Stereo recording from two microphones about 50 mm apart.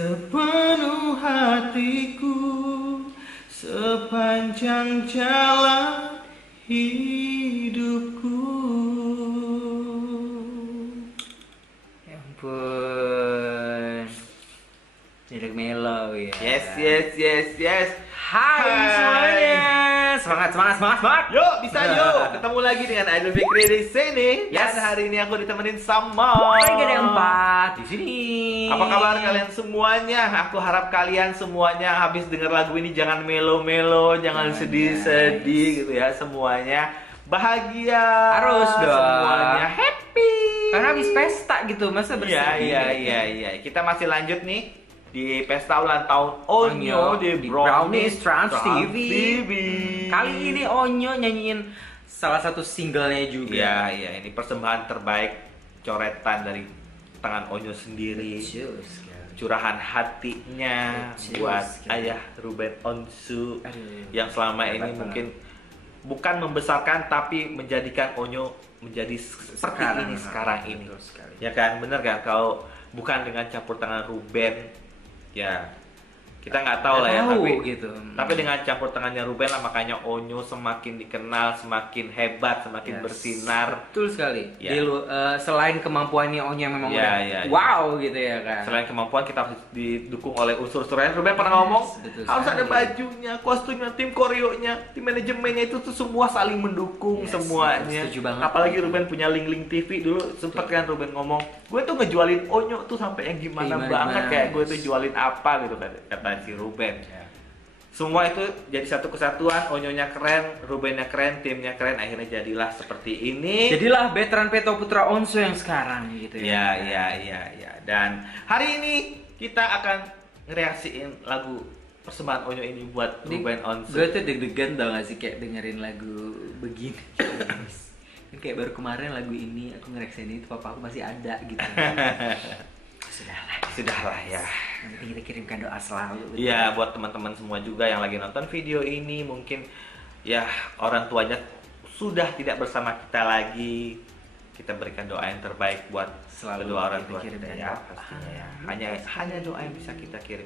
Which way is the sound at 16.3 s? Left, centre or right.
Left.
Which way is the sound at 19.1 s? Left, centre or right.
Centre.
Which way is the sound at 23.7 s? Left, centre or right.
Centre.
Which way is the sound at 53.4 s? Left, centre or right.
Left.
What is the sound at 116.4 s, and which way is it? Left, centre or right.
Speech, left.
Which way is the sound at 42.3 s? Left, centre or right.
Left.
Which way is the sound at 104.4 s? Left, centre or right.
Left.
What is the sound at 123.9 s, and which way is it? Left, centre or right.
Speech, centre.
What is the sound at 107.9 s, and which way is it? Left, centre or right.
Speech, left.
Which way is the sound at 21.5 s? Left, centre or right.
Centre.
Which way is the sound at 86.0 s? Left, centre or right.
Centre.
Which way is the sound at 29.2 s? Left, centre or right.
Left.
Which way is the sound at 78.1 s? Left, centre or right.
Left.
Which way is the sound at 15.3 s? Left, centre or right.
Centre.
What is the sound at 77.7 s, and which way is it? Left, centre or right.
Mantra, centre.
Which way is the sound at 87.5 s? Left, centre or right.
Centre.